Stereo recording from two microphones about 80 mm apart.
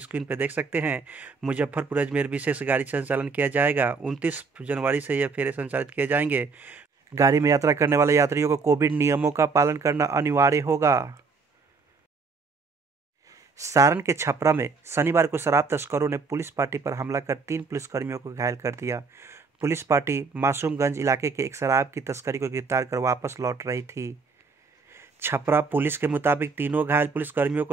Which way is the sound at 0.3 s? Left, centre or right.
Right.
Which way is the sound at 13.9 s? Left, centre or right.
Right.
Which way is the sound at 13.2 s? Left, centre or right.
Right.